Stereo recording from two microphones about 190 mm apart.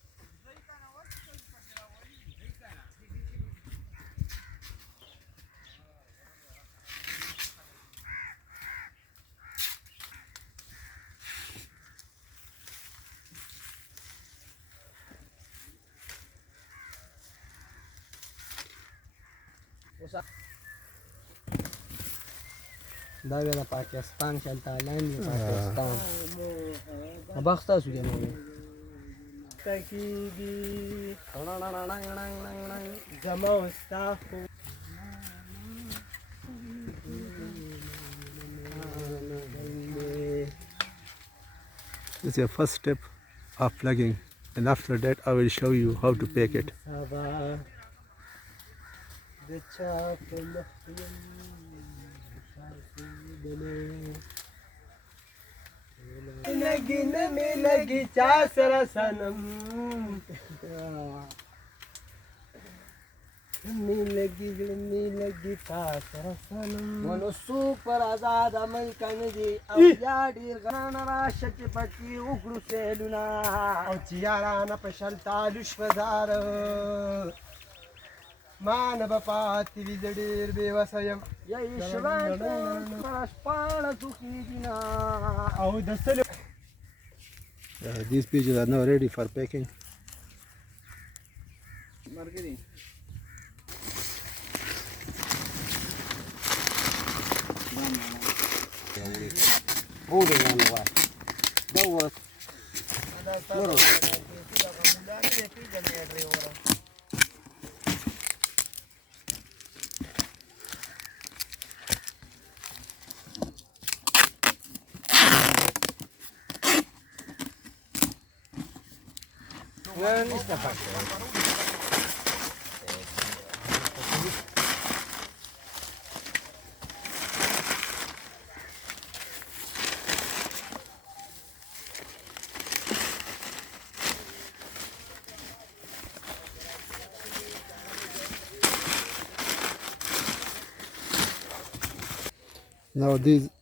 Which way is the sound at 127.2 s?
10° right (ahead or behind).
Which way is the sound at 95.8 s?
5° left (ahead or behind).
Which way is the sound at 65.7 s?
10° left (ahead or behind).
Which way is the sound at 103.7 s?
55° right (ahead or behind).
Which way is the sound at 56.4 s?
Centre (ahead or behind).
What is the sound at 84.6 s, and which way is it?
Speech, centre (ahead or behind).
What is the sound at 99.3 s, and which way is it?
Filing, 55° right (ahead or behind).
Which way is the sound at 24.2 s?
20° left (ahead or behind).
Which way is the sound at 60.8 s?
30° right (ahead or behind).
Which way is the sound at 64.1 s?
15° left (ahead or behind).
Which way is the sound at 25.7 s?
30° left (ahead or behind).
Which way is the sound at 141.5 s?
Centre (ahead or behind).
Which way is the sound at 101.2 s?
55° right (ahead or behind).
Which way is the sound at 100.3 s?
55° right (ahead or behind).